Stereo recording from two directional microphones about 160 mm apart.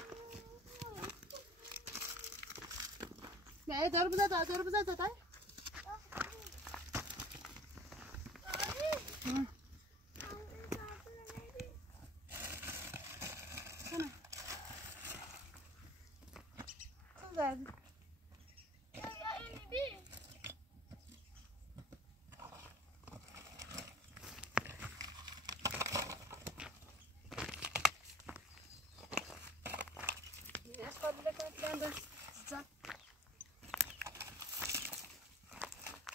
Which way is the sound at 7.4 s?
Centre (ahead or behind).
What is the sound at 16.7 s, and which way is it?
Rodents, 60° right (ahead or behind).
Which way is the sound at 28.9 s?
5° right (ahead or behind).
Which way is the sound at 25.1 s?
25° right (ahead or behind).